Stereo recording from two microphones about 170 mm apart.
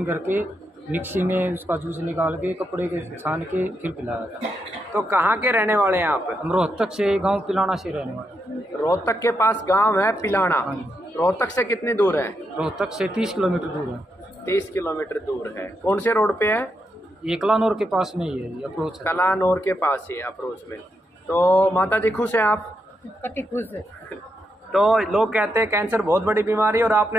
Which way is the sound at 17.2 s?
5° right (ahead or behind).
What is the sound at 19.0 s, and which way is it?
A man's voice, 10° left (ahead or behind).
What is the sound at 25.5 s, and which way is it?
Speech, 15° right (ahead or behind).